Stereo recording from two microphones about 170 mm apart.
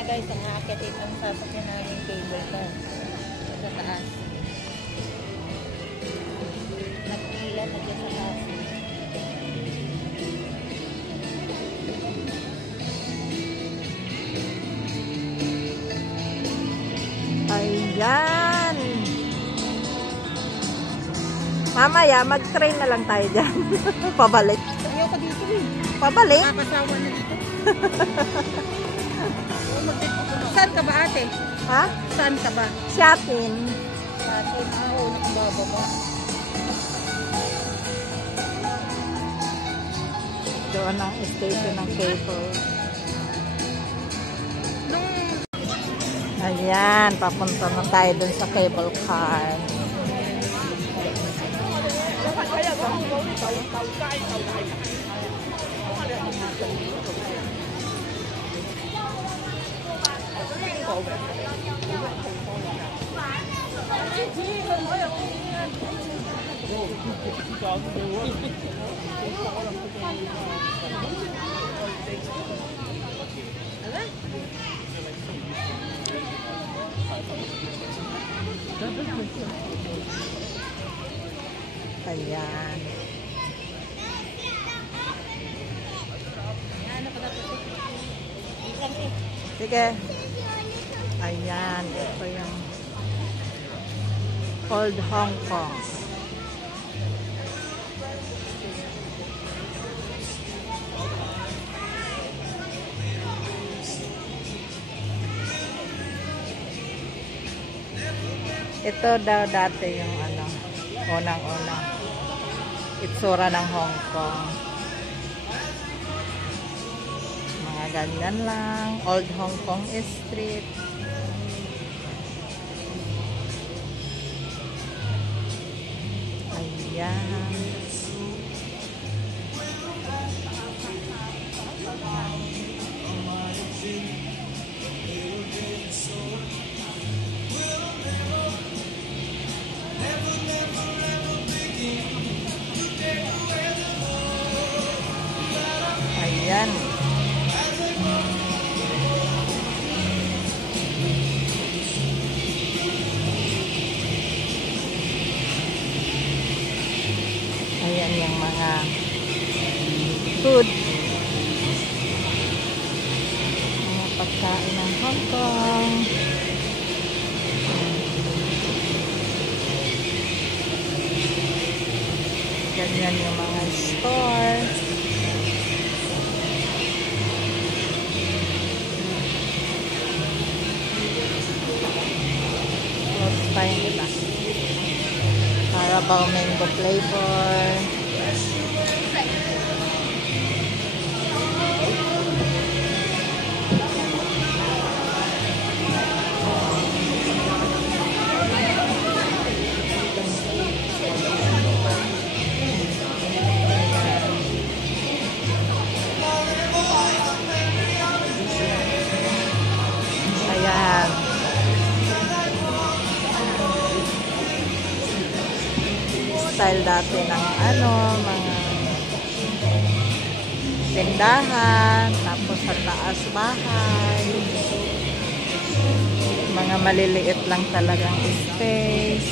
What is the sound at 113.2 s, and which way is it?
Speech, 5° left (ahead or behind).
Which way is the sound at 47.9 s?
20° left (ahead or behind).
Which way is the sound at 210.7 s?
10° left (ahead or behind).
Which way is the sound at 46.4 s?
10° left (ahead or behind).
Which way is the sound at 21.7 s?
15° left (ahead or behind).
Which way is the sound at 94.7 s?
5° left (ahead or behind).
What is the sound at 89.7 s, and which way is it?
Speech, 15° left (ahead or behind).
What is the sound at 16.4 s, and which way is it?
Music, 55° right (ahead or behind).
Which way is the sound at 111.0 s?
10° left (ahead or behind).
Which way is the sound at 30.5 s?
65° left (ahead or behind).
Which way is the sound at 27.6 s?
15° left (ahead or behind).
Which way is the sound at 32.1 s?
65° left (ahead or behind).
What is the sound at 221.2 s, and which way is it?
Speech, centre (ahead or behind).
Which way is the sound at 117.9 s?
5° left (ahead or behind).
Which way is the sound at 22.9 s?
10° left (ahead or behind).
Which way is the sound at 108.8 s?
5° left (ahead or behind).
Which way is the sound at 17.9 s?
15° left (ahead or behind).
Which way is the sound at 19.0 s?
35° right (ahead or behind).